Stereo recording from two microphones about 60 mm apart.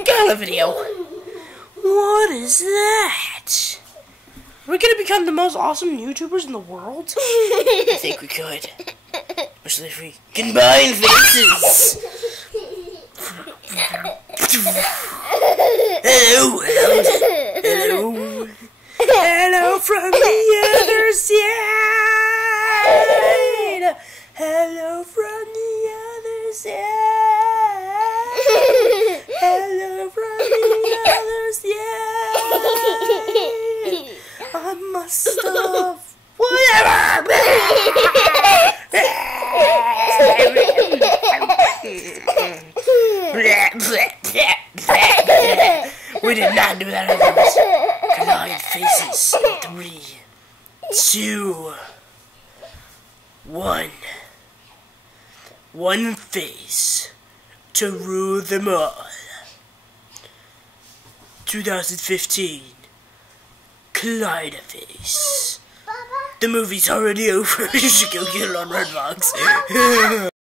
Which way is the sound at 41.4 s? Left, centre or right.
Left.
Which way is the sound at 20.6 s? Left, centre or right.
Left.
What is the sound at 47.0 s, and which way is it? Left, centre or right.
Baby laughter, left.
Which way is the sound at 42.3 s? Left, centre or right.
Left.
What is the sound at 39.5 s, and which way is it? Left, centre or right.
Baby cry, left.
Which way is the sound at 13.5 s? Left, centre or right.
Left.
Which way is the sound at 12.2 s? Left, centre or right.
Centre.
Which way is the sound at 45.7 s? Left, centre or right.
Left.